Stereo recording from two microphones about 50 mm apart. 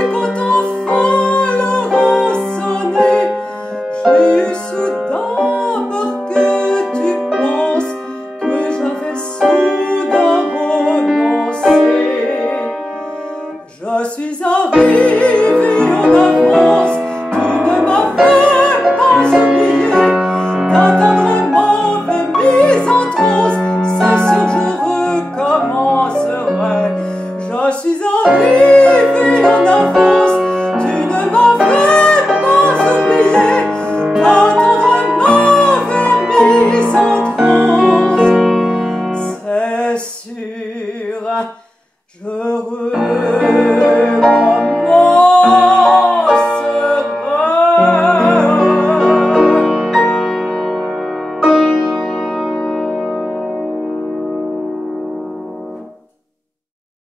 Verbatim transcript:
Quand enfin l'aura sonné, j'ai eu soudain peur que tu penses que j'avais soudain renoncé. Je suis arrivée en avance, tu ne m'avais pas oublié. Ta tendre m'avait mise en transe, c'est sûr je recommencerai. Je suis arrivée en avance, tu ne m'avais pas oublié. Ta tendre m'avait mise en transe, c'est sûr je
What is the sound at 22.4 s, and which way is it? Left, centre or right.
Music, left.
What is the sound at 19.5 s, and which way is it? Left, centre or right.
Music, centre.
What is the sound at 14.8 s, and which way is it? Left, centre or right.
Music, left.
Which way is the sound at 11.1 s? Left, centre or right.
Centre.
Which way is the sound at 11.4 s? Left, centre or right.
Centre.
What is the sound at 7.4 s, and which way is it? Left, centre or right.
Music, centre.